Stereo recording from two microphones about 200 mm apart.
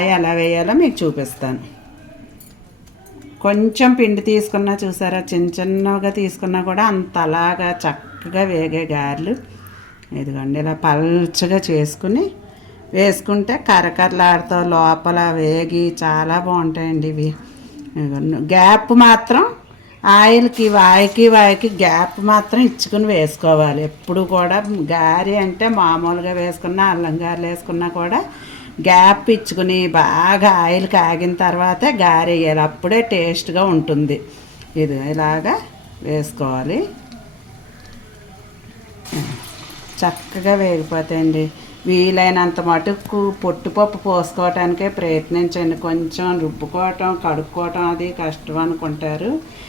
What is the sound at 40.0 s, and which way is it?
Speech, 35° left (ahead or behind).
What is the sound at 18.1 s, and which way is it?
A woman's voice, 40° left (ahead or behind).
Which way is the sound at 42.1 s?
25° left (ahead or behind).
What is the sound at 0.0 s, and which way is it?
Speech, 40° left (ahead or behind).